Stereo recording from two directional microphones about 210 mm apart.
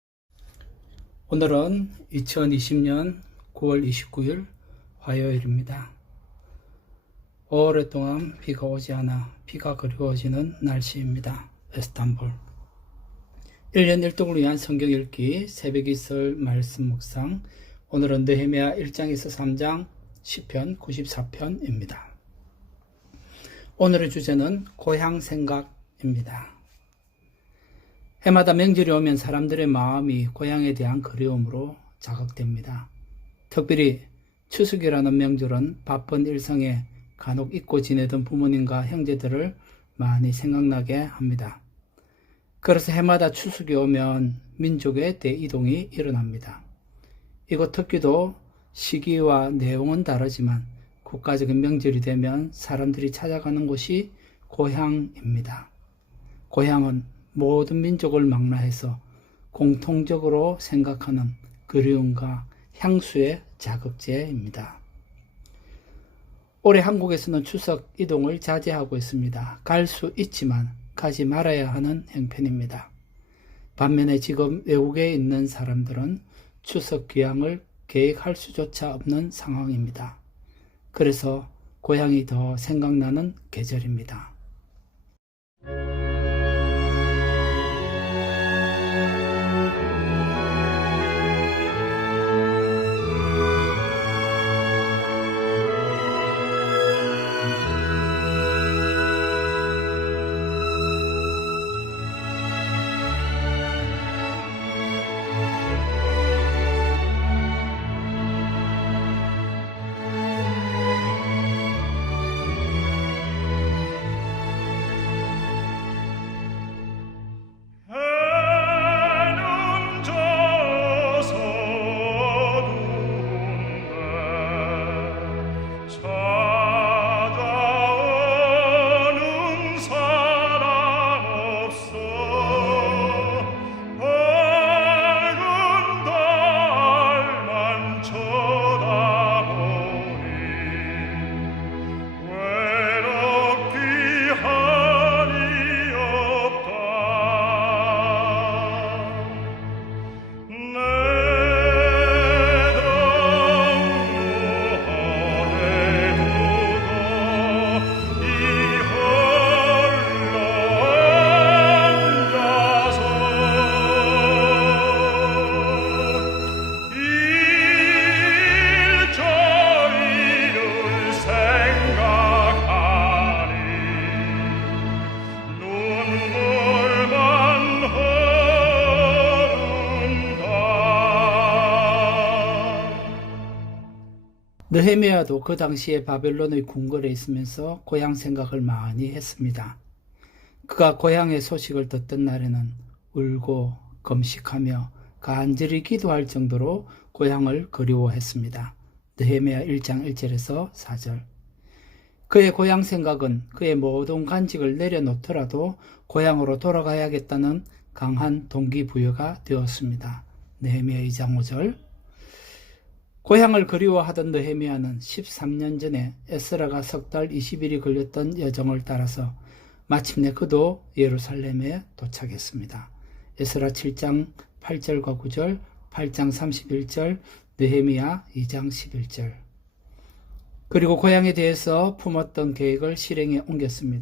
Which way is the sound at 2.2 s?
50° left (ahead or behind).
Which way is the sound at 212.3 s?
40° left (ahead or behind).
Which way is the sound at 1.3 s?
35° left (ahead or behind).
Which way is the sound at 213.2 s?
40° left (ahead or behind).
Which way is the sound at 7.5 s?
40° left (ahead or behind).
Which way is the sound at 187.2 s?
40° left (ahead or behind).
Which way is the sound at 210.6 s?
40° left (ahead or behind).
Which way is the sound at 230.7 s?
40° left (ahead or behind).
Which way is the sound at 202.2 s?
40° left (ahead or behind).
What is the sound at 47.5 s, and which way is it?
Speech, 40° left (ahead or behind).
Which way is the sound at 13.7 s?
40° left (ahead or behind).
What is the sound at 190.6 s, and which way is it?
Speech, 40° left (ahead or behind).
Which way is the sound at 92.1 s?
Centre (ahead or behind).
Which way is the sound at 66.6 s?
45° left (ahead or behind).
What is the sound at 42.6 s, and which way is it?
Speech, 45° left (ahead or behind).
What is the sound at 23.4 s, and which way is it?
Speech, 40° left (ahead or behind).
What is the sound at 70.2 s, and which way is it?
Speech, 40° left (ahead or behind).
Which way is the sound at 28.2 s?
45° left (ahead or behind).